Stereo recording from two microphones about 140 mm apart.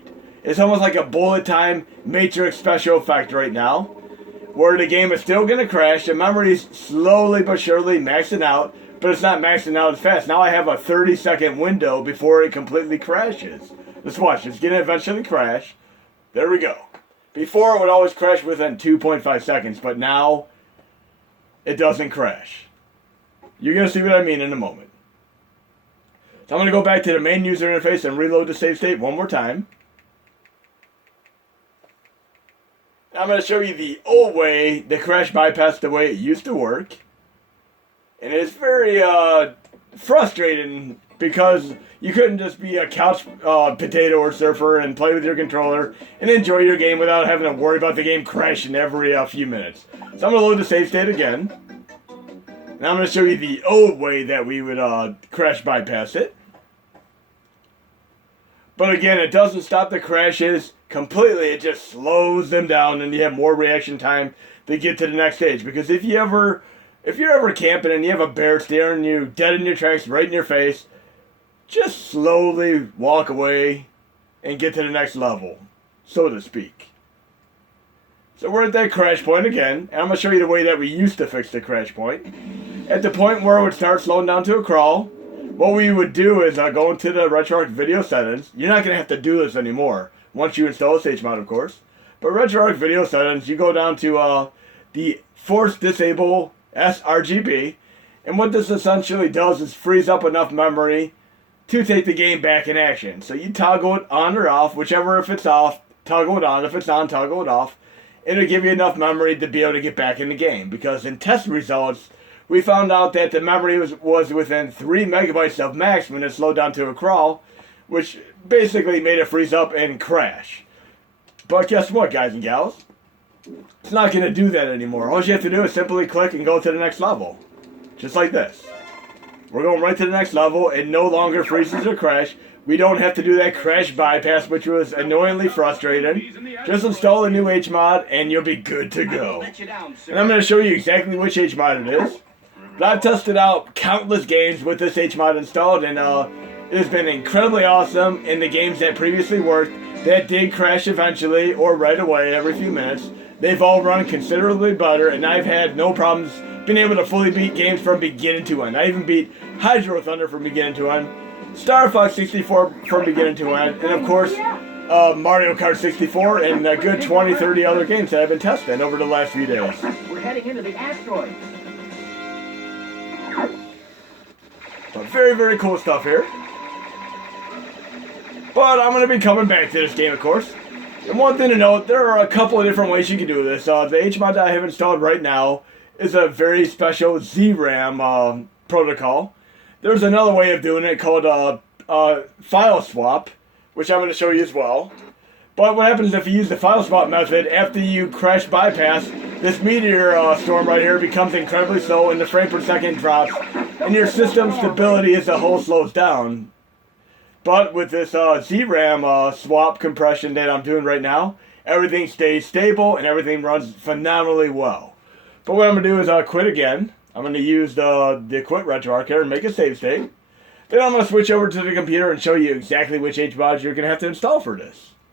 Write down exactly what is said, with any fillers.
It's almost like a bullet time Matrix special effect right now, where the game is still going to crash. The memory is slowly but surely maxing out, but it's not maxing out as fast. Now I have a thirty second window before it completely crashes. Let's watch. It's going to eventually crash. There we go. Before it would always crash within two point five seconds, but now it doesn't crash. You're going to see what I mean in a moment. So I'm going to go back to the main user interface and reload the save state one more time. I'm going to show you the old way, the crash bypass, the way it used to work. And it's very uh, frustrating because you couldn't just be a couch uh, potato or surfer and play with your controller and enjoy your game without having to worry about the game crashing every uh, few minutes. So I'm going to load the save state again. And I'm going to show you the old way that we would uh, crash bypass it. But again, it doesn't stop the crashes completely. It just slows them down and you have more reaction time to get to the next stage. Because if you ever, if you're ever camping and you have a bear staring you dead in your tracks right in your face, just slowly walk away and get to the next level, so to speak. So we're at that crash point again, and I'm going to show you the way that we used to fix the crash point. At the point where it would start slowing down to a crawl, what we would do is uh, go into the RetroArch video settings. You're not going to have to do this anymore, once you install SageMod, of course. But RetroArch video settings, you go down to uh, the Force Disable S R G B, and what this essentially does is frees up enough memory to take the game back in action. So you toggle it on or off, whichever. If it's off, toggle it on. If it's on, toggle it off. It'll give you enough memory to be able to get back in the game. Because in test results, we found out that the memory was, was within three megabytes of max when it slowed down to a crawl, which basically made it freeze up and crash. But guess what, guys and gals? It's not going to do that anymore. All you have to do is simply click and go to the next level. Just like this. We're going right to the next level. It no longer freezes or crash. We don't have to do that crash bypass, which was annoyingly frustrating. Just install a new H mod and you'll be good to go. And I'm going to show you exactly which H mod it is. But I've tested out countless games with this H mod installed, and uh, it has been incredibly awesome. In the games that previously worked, that did crash eventually or right away every few minutes, they've all run considerably better, and I've had no problems being able to fully beat games from beginning to end. I even beat Hydro Thunder from beginning to end, Star Fox sixty-four from beginning to end, and of course uh, Mario Kart sixty-four and a good twenty, thirty other games that I've been testing over the last few days. We're heading into the asteroid. So very, very cool stuff here. But I'm going to be coming back to this game, of course. And one thing to note, there are a couple of different ways you can do this. Uh, the H mod that I have installed right now is a very special Z RAM uh, protocol. There's another way of doing it called uh, uh, file swap, which I'm going to show you as well. But what happens if you use the file swap method, after you crash bypass, this meteor uh, storm right here becomes incredibly slow and the frame per second drops, and your system stability as a whole slows down. But with this uh, Z RAM uh, swap compression that I'm doing right now, everything stays stable and everything runs phenomenally well. But what I'm going to do is uh, quit again. I'm going to use the, the quit RetroArch here and make a save state. Then I'm going to switch over to the computer and show you exactly which H mods you're going to have to install for this.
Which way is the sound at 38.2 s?
50° right (ahead or behind).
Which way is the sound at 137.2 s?
45° right (ahead or behind).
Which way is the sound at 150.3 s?
55° right (ahead or behind).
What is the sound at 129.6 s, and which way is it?
A man's voice, 55° right (ahead or behind).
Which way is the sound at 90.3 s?
60° right (ahead or behind).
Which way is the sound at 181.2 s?
55° right (ahead or behind).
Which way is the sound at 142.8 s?
50° right (ahead or behind).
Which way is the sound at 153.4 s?
50° right (ahead or behind).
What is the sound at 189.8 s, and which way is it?
A man's voice, 45° right (ahead or behind).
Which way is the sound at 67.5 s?
55° right (ahead or behind).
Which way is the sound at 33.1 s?
50° right (ahead or behind).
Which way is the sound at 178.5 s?
60° right (ahead or behind).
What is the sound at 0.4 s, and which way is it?
A man's voice, 55° right (ahead or behind).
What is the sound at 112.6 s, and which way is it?
A man's voice, 55° right (ahead or behind).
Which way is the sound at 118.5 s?
55° right (ahead or behind).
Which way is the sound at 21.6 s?
55° right (ahead or behind).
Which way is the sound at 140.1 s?
40° right (ahead or behind).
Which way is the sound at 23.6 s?
45° right (ahead or behind).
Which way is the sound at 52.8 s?
55° right (ahead or behind).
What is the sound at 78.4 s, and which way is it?
A man's voice, 55° right (ahead or behind).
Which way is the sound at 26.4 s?
45° right (ahead or behind).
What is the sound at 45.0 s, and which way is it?
A man's voice, 50° right (ahead or behind).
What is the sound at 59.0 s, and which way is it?
A man's voice, 55° right (ahead or behind).